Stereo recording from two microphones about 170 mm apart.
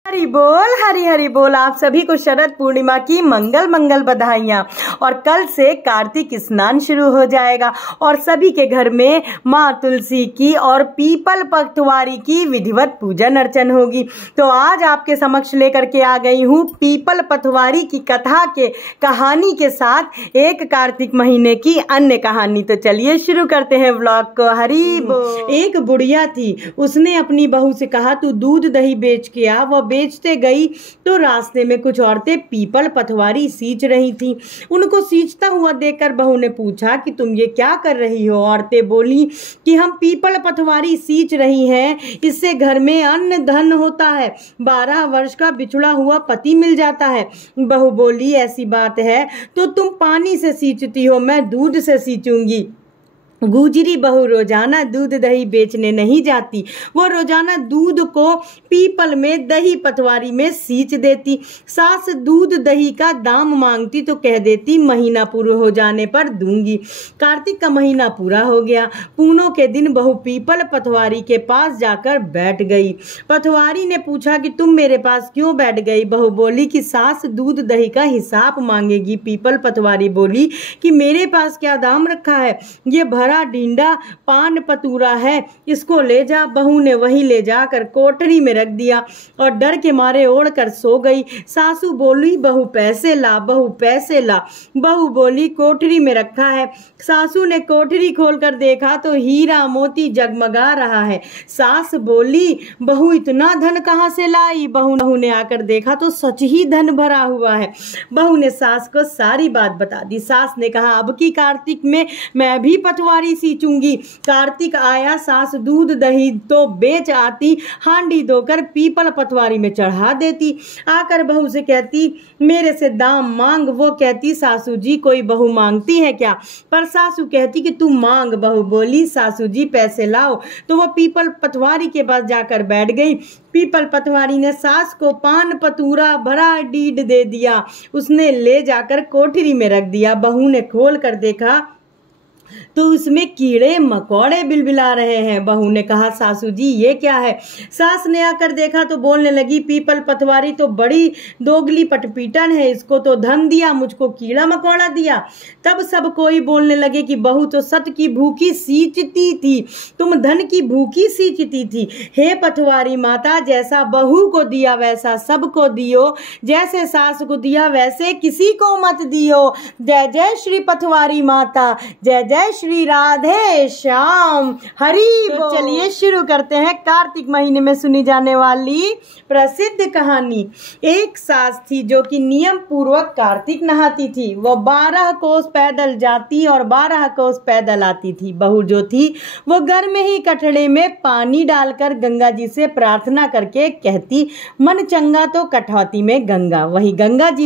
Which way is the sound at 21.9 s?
10° right (ahead or behind).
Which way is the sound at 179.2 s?
40° right (ahead or behind).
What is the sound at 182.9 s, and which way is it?
A woman's voice, 20° right (ahead or behind).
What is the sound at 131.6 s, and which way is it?
Speech, 40° right (ahead or behind).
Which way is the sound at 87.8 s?
50° right (ahead or behind).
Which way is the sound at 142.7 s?
40° right (ahead or behind).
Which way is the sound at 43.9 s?
45° right (ahead or behind).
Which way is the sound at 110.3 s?
45° right (ahead or behind).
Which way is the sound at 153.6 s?
40° right (ahead or behind).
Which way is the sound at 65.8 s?
45° right (ahead or behind).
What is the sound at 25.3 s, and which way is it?
Speech, 45° right (ahead or behind).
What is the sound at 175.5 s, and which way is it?
A woman's voice, 25° right (ahead or behind).